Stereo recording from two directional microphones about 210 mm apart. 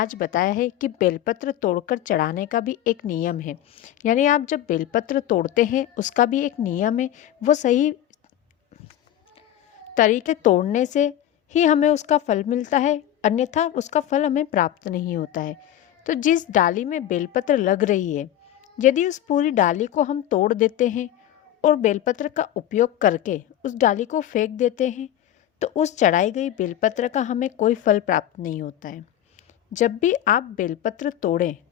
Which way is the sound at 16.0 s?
35° left (ahead or behind).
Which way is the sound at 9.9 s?
40° left (ahead or behind).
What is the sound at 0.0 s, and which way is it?
A woman's voice, 40° left (ahead or behind).